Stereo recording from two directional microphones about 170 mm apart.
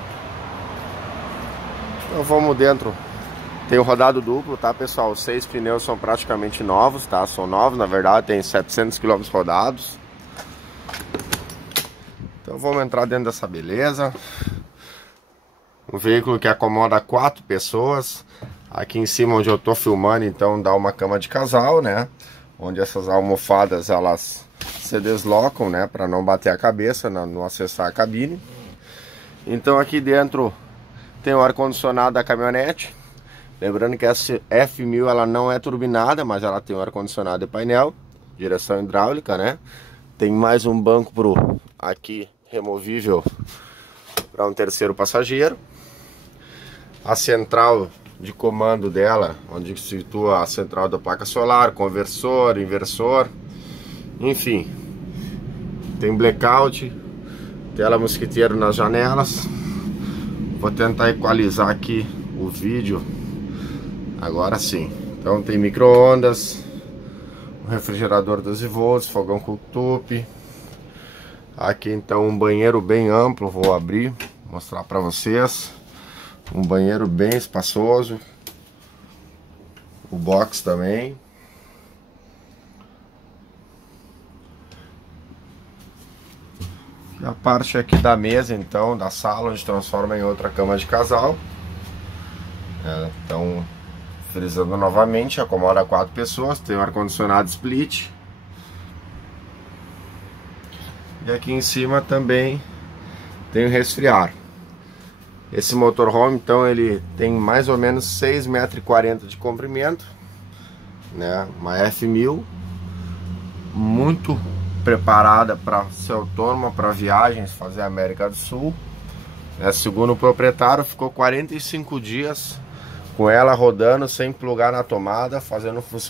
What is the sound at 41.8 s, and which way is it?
Speech, 30° right (ahead or behind).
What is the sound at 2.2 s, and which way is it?
Speech, 25° right (ahead or behind).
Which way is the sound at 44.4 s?
20° right (ahead or behind).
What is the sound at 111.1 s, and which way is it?
Speech, 20° right (ahead or behind).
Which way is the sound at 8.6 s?
15° right (ahead or behind).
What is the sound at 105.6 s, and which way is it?
Speech, 5° right (ahead or behind).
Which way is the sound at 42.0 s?
35° right (ahead or behind).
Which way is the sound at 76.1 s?
5° right (ahead or behind).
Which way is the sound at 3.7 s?
5° right (ahead or behind).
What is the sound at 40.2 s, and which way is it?
Speech, 25° right (ahead or behind).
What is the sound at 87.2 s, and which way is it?
Speech, 15° right (ahead or behind).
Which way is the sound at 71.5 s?
Centre (ahead or behind).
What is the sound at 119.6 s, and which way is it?
Speech, 10° right (ahead or behind).